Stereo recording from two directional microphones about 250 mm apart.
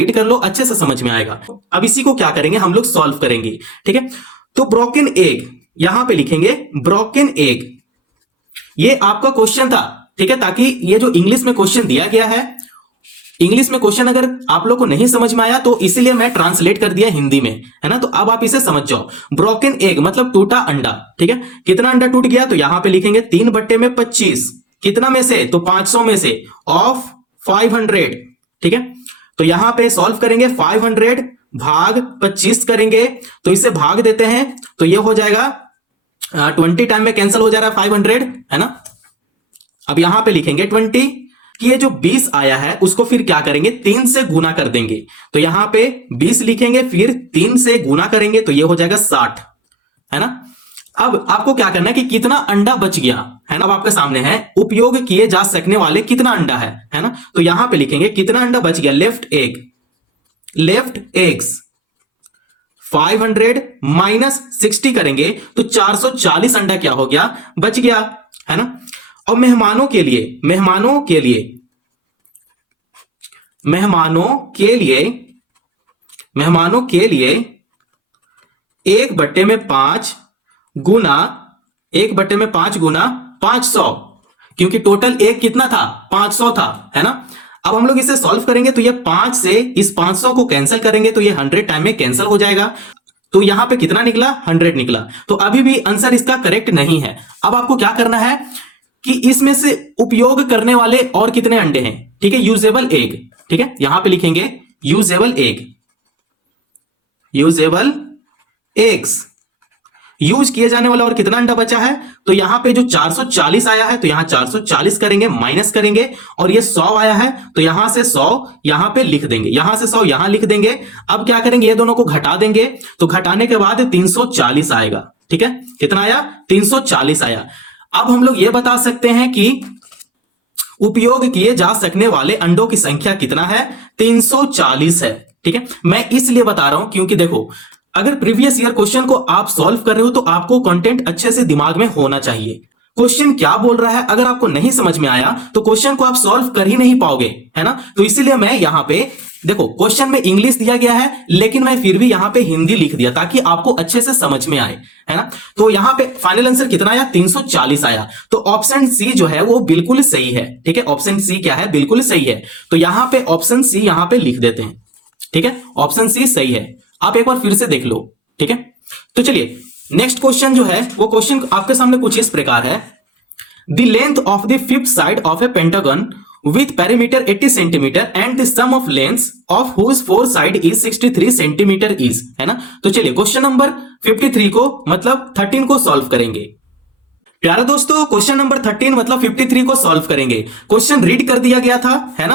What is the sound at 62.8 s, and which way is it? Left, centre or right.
Speech, right.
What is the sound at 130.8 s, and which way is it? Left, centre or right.
Speech, right.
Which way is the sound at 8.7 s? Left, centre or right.
Right.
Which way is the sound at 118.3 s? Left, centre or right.
Right.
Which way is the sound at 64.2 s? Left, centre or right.
Right.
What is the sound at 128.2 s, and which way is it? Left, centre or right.
Speech, right.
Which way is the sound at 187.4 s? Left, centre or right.
Right.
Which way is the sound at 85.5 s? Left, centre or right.
Right.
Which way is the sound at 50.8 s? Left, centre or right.
Right.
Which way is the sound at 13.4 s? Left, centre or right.
Right.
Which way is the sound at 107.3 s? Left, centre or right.
Right.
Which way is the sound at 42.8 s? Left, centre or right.
Right.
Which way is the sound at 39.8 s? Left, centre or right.
Right.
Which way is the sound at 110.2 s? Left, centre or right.
Right.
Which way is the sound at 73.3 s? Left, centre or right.
Right.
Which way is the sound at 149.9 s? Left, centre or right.
Right.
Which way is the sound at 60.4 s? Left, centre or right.
Right.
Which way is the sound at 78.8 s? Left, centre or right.
Right.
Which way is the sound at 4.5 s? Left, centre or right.
Right.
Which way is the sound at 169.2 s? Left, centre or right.
Right.